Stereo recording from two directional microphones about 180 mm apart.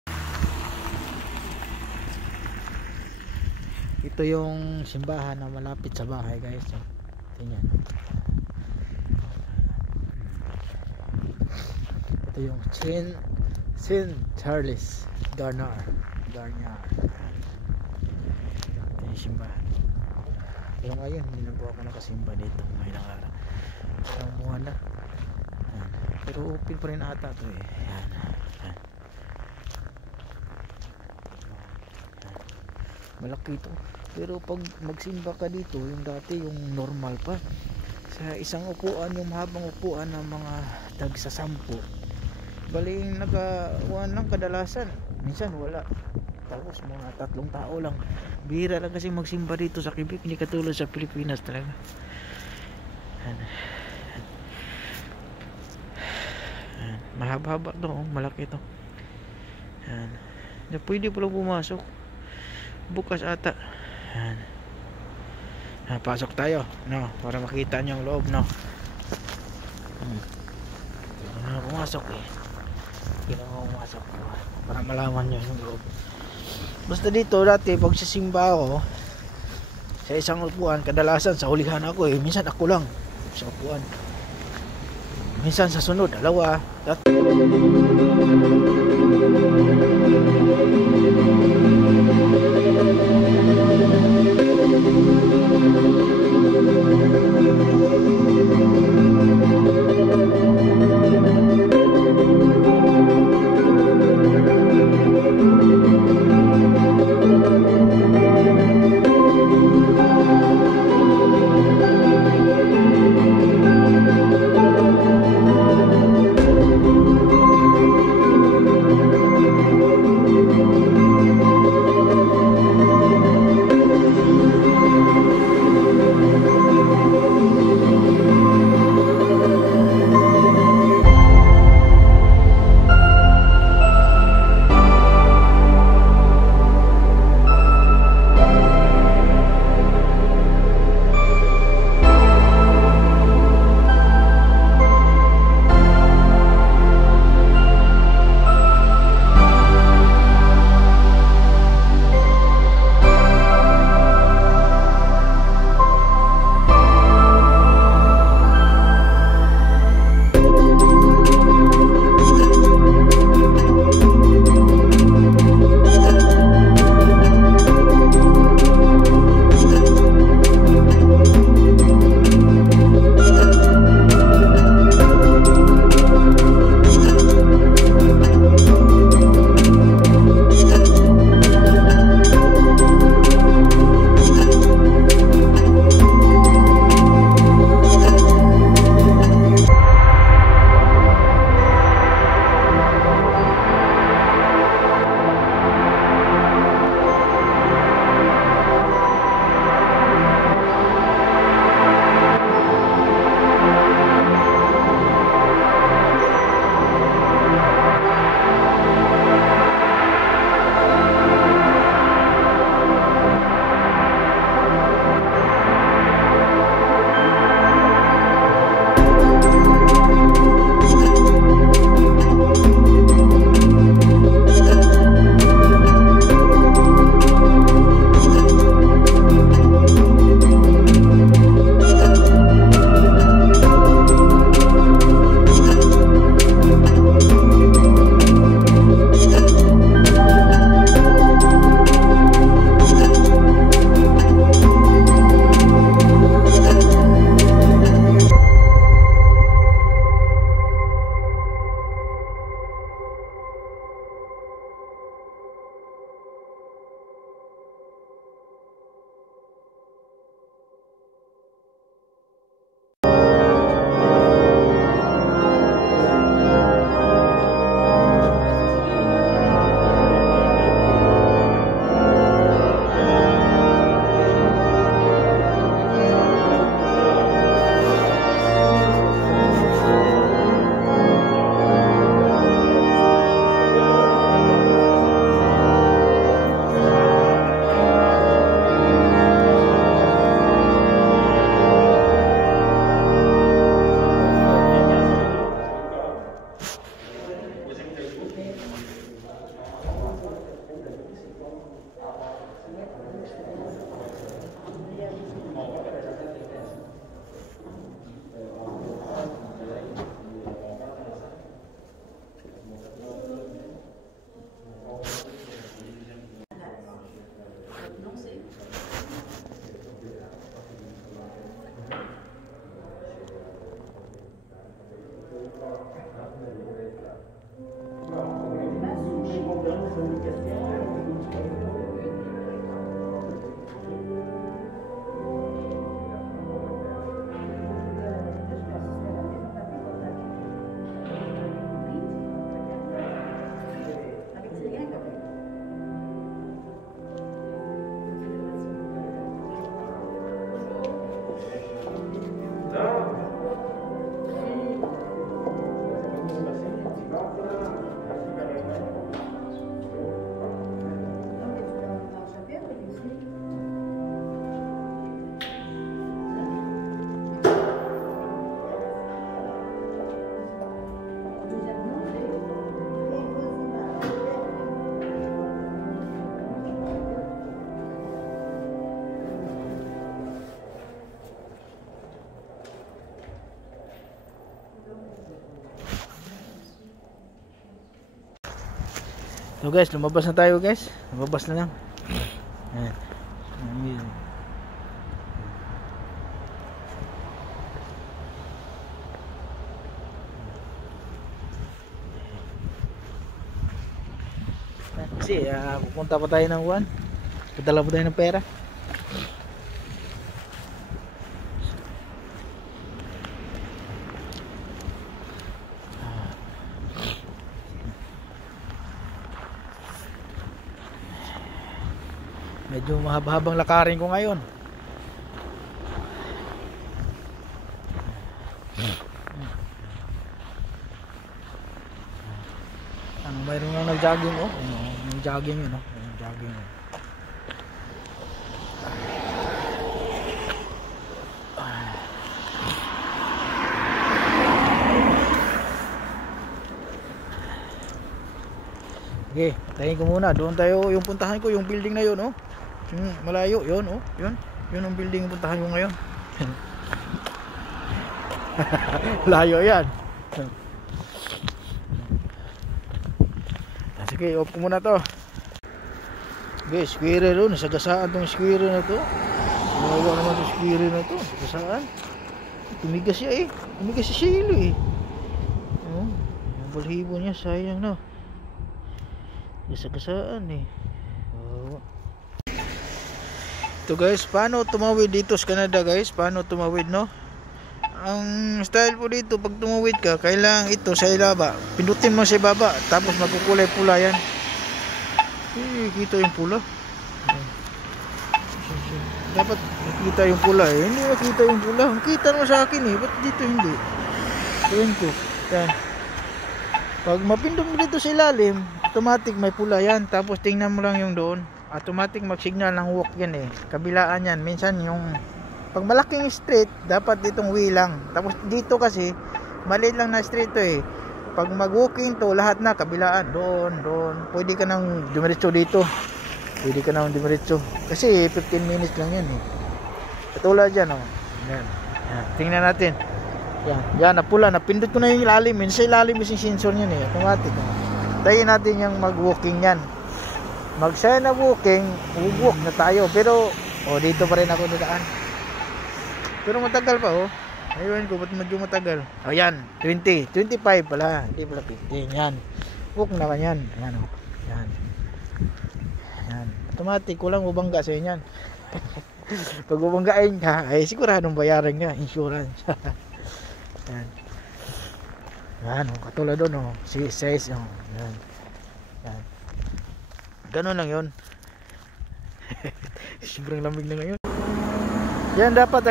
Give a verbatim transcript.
Ito yung simbahan na malapit sa bahay guys. Tingnan. Ito yung Saint Saint Charles Garnier. Garnier. Ito yung simbahan. Pero ngayon hindi na po ako nakasimba dito ngayon ang araw. Ang buwan na. Pero open pa rin ata ito eh. Ayan. Ayan. Malaki ito. Pero pag magsimba ka dito, yung dati yung normal pa, sa isang upuan, yung mahabang upuan ng mga tag sa sampu, baling nagawan lang kadalasan, minsan wala, tapos mga tatlong tao lang. Bihira lang kasi magsimba dito sa Quebec, hindi katulad sa Pilipinas talaga. Mahaba-haba to, malaki to. Pwede pala pumasok bukas ata. Yan. Ah, pasok tayo, no, para makita niyo ang loob, no. Hmm. Hindi na pumasok eh. Hindi na pumasok para malaman niyo yung loob. Basta dito dati pag sisimba ako sa isang upuan, kadalasan sa hulihan ako eh. Minsan ako lang sa upuan. Minsan sa sunod dalawa. So guys, lumabas na tayo guys. Lumabas na lang. Ayan. Ayan. Kasi uh, pupunta pa tayo ng one. Padala pa tayo ng pera. Medyo mahaba-habang lakarin ko ngayon. Ano, mayroon lang nag-jogging oh. Ano, nag-jogging yun oh. Nag-jogging yun. Okay, tayin ko muna. Doon tayo, yung puntahan ko, yung building na yun oh. Yung malayo, yun oh, yun. Yun ang building yung puntahan ko ngayon. Layo yan. Sige, off ko muna to. Okay, squirrel oh, nasagasaan tong squirrel na to. Nawawa naman tong squirrel na to. Nasagasaan. Tumigas siya eh. Tumigas si Shilo eh. Oh, yung balhibo niya, sayang no. Nasagasaan eh. Oh. Ito guys, paano tumawid dito sa Canada guys? Paano tumawid no? Ang style po dito, pag tumawid ka, kailangan ito sa ilaba. Pindutin mo sa ibaba, tapos magkukulay pula yan. Eh, kita yung pula. Dapat makita yung pula eh. Hindi makita yung pula. Makita mo sa akin eh. Ba't dito hindi? Tuwin ko. Yan. Pag mapindot mo dito sa ilalim, automatic may pula yan. Tapos tingnan mo lang yung doon. Automatic mag-signal ng walk yan eh. Kabilaan yan. Minsan yung pag malaking street, dapat ditong wheel lang. Tapos dito kasi maliit lang na street to eh. Pag mag-walking to, lahat na kabilaan. Doon, doon. Pwede ka nang dumiretso dito. Pwede ka nang dumiretso. Kasi fifteen minutes lang yan eh. Katulad dyan oh. Yan. Yan. Tingnan natin. Yan. Yan, napula. Napindot ko na yung ilalim. Minsan ilalim yung sensor yun eh. Automatic. Tayin natin yung mag-walking yan. Mag-sign na walking, walk na tayo. Pero, oh, dito pa rin ako nilaan. Pero matagal pa, oh. Ayun ko, ba't medyo matagal? Oh, yan. twenty. twenty-five pala. Hindi pala fifteen. Yan. Walk na yan. Yan, oh. Yan. Yan. Automatic. Kulang bubangga sa yan. Pag bubanggain ka, ay siguradong bayaran nga. Insurance. Yan. Yan, oh. Katulad doon, oh. Size, oh. Yan. Yan. Ganun lang yun. Sobrang lamig na ngayon. Yan dapat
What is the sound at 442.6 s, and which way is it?
Vehicle, 20° left (ahead or behind).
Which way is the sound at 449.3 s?
20° left (ahead or behind).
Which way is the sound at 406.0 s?
20° left (ahead or behind).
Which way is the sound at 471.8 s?
55° right (ahead or behind).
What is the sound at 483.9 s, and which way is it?
Speech, 10° left (ahead or behind).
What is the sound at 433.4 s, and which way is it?
Speech, 15° left (ahead or behind).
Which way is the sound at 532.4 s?
10° left (ahead or behind).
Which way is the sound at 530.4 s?
20° left (ahead or behind).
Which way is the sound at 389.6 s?
25° left (ahead or behind).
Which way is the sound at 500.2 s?
Centre (ahead or behind).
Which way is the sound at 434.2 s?
5° right (ahead or behind).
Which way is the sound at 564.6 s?
15° left (ahead or behind).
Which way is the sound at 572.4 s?
10° left (ahead or behind).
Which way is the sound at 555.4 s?
10° right (ahead or behind).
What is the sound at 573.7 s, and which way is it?
Speech, 5° right (ahead or behind).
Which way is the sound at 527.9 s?
20° left (ahead or behind).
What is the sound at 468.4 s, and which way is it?
Speech, 60° left (ahead or behind).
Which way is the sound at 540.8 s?
15° left (ahead or behind).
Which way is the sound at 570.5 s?
10° left (ahead or behind).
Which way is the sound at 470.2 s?
35° right (ahead or behind).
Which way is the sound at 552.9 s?
15° left (ahead or behind).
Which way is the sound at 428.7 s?
20° left (ahead or behind).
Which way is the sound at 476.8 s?
Centre (ahead or behind).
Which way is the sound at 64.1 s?
5° left (ahead or behind).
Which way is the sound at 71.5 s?
5° left (ahead or behind).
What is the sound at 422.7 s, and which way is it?
Speech, 20° left (ahead or behind).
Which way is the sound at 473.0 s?
5° left (ahead or behind).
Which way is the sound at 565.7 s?
15° left (ahead or behind).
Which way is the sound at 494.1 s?
70° left (ahead or behind).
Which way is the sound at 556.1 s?
20° left (ahead or behind).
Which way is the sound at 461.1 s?
25° left (ahead or behind).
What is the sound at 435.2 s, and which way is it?
Speech, 15° left (ahead or behind).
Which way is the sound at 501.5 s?
30° left (ahead or behind).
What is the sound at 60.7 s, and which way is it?
Speech, 10° left (ahead or behind).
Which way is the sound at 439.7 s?
30° right (ahead or behind).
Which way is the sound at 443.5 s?
10° left (ahead or behind).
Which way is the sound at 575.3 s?
15° right (ahead or behind).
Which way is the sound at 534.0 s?
25° left (ahead or behind).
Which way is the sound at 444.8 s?
50° right (ahead or behind).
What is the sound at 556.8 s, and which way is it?
Speech, 30° left (ahead or behind).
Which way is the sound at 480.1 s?
Centre (ahead or behind).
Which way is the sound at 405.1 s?
5° left (ahead or behind).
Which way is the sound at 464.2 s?
10° left (ahead or behind).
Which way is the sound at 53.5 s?
Centre (ahead or behind).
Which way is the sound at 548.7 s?
10° left (ahead or behind).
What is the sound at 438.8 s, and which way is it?
Vehicle, 15° left (ahead or behind).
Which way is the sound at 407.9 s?
20° left (ahead or behind).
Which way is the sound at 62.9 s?
10° left (ahead or behind).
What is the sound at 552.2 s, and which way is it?
Speech, 30° left (ahead or behind).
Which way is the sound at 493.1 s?
60° left (ahead or behind).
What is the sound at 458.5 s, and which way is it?
Speech, 15° left (ahead or behind).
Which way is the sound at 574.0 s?
5° left (ahead or behind).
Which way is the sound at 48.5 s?
10° right (ahead or behind).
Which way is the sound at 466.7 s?
5° right (ahead or behind).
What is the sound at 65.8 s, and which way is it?
Speech, 5° left (ahead or behind).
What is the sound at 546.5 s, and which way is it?
Speech, 20° left (ahead or behind).